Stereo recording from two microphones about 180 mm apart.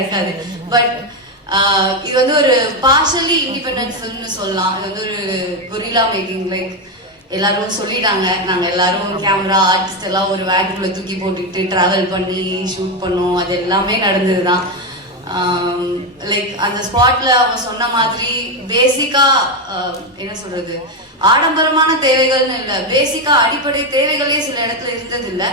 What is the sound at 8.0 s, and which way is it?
Speech, 25° right (ahead or behind).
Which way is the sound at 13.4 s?
25° right (ahead or behind).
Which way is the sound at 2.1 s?
20° right (ahead or behind).